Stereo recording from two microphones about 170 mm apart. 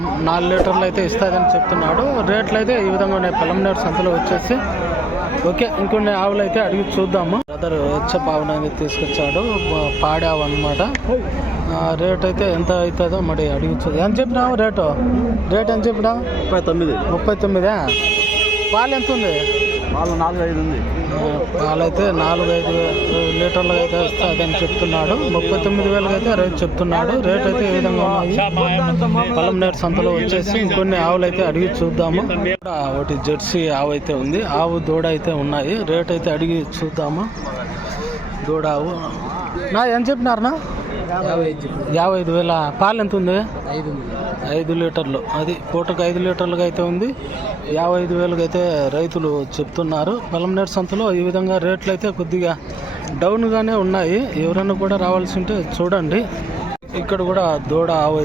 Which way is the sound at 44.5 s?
5° left (ahead or behind).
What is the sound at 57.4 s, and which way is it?
A man's voice, 10° left (ahead or behind).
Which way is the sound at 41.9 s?
10° left (ahead or behind).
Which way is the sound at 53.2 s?
10° right (ahead or behind).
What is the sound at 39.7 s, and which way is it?
A man's voice, 10° left (ahead or behind).